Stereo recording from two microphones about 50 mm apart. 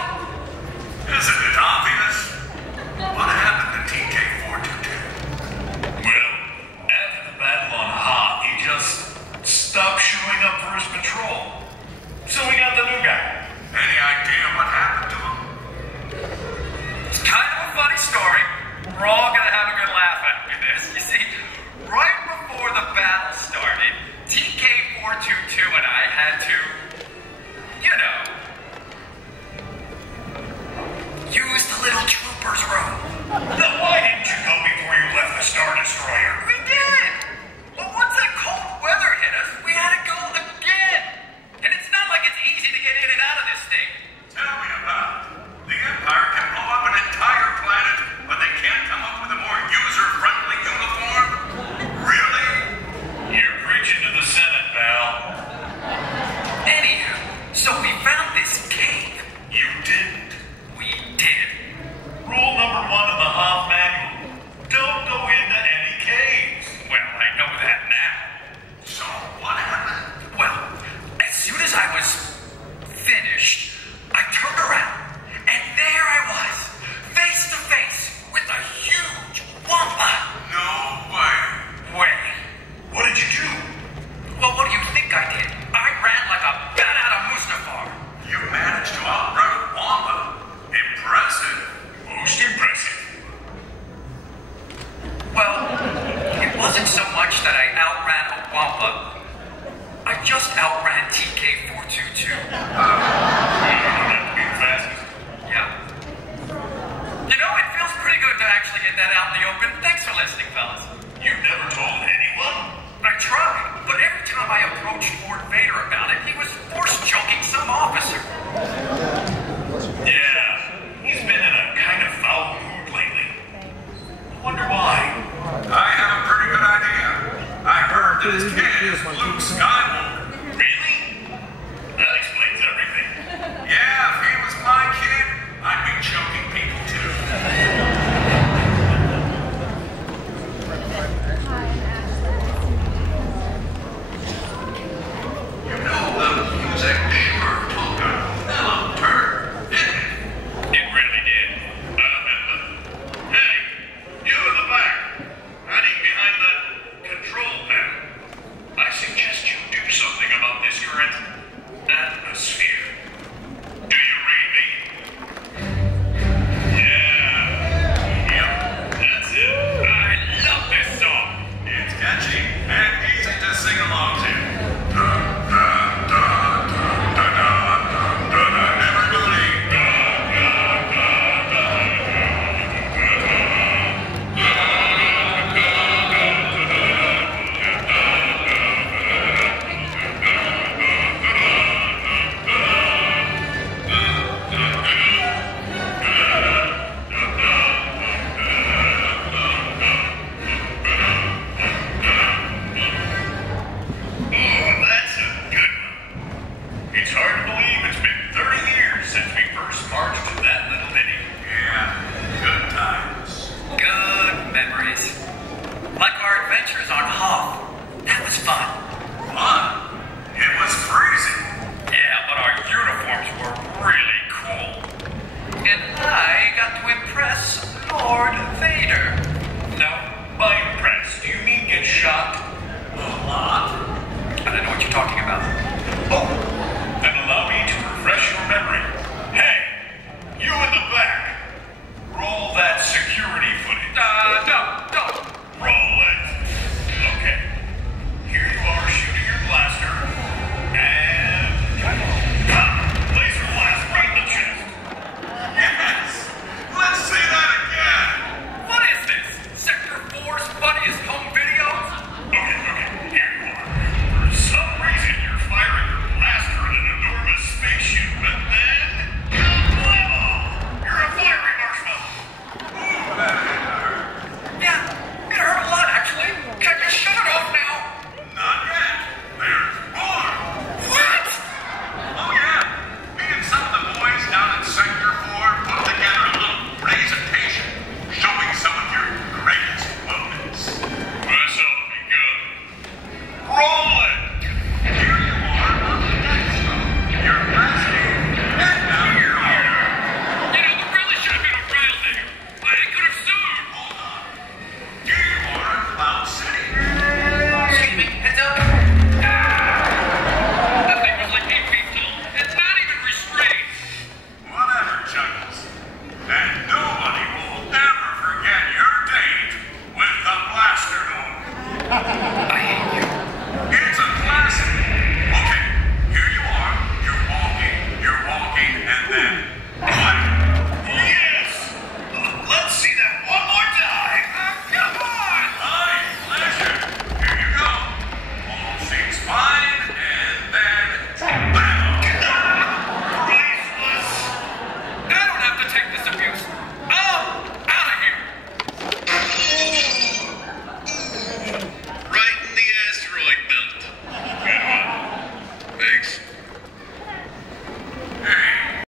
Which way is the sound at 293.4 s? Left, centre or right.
Left.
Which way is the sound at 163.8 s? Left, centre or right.
Left.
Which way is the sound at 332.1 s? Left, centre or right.
Left.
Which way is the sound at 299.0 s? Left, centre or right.
Left.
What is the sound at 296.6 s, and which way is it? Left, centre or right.
Music, left.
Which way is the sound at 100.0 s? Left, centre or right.
Left.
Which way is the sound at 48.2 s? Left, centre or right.
Centre.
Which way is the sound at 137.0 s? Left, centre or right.
Left.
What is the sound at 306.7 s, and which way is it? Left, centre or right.
Music, left.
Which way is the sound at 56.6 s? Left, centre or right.
Left.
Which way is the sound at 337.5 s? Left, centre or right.
Centre.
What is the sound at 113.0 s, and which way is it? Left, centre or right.
A man's voice, left.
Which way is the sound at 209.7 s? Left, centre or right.
Left.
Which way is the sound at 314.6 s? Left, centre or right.
Centre.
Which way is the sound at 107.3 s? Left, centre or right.
Left.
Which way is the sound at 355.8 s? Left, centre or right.
Centre.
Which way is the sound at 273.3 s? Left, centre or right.
Centre.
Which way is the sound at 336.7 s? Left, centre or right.
Centre.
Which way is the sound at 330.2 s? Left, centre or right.
Centre.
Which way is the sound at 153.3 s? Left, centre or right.
Left.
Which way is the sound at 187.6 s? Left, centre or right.
Centre.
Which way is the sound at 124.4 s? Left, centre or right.
Left.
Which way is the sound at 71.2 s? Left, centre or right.
Left.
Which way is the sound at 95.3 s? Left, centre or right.
Left.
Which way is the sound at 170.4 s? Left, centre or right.
Left.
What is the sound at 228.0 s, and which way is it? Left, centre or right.
Speech, left.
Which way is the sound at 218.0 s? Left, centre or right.
Left.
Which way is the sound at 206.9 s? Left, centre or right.
Left.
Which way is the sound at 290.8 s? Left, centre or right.
Left.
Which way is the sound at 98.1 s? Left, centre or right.
Left.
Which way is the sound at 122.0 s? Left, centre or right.
Left.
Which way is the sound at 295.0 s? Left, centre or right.
Centre.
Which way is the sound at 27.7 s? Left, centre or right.
Left.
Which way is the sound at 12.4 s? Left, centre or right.
Left.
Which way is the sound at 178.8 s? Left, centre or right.
Centre.